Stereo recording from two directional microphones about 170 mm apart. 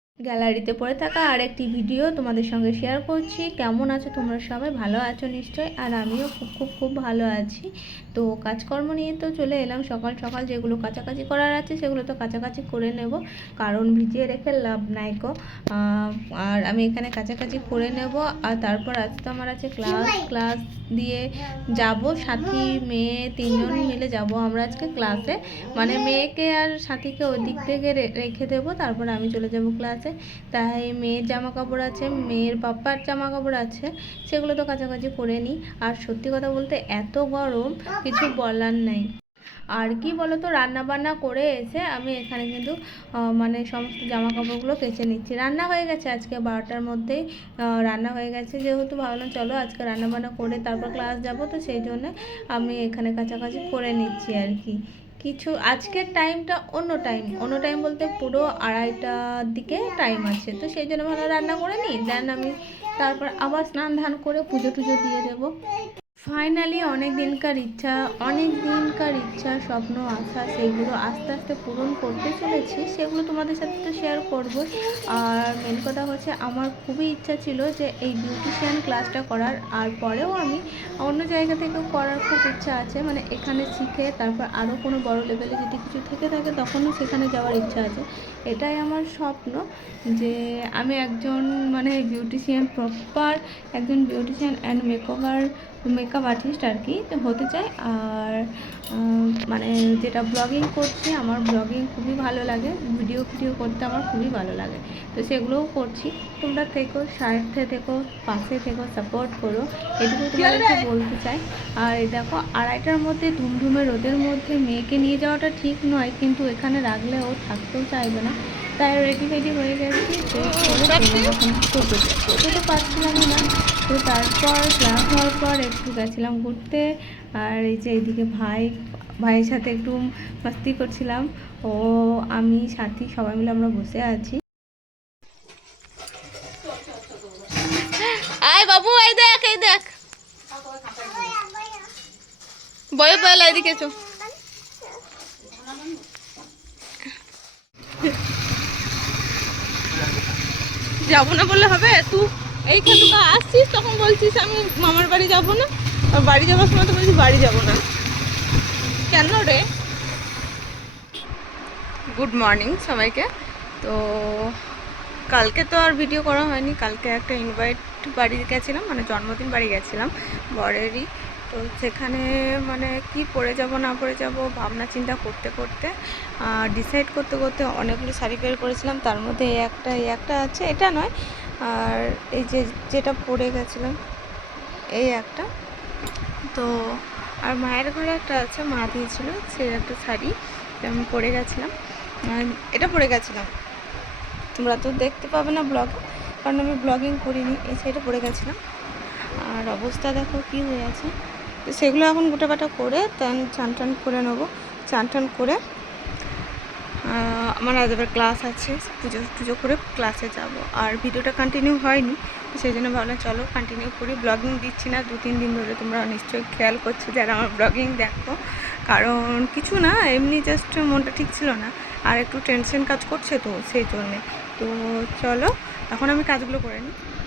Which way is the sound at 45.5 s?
5° right (ahead or behind).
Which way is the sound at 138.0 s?
Centre (ahead or behind).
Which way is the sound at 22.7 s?
5° right (ahead or behind).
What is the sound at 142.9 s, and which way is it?
A woman's voice, 5° right (ahead or behind).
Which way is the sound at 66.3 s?
10° right (ahead or behind).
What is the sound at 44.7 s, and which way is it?
Speech, 20° right (ahead or behind).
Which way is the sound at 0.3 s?
15° right (ahead or behind).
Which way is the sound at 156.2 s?
15° right (ahead or behind).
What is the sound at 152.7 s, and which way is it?
Speech, 25° right (ahead or behind).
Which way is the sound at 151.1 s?
5° right (ahead or behind).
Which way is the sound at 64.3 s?
25° right (ahead or behind).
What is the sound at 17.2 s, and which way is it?
A woman's voice, 15° right (ahead or behind).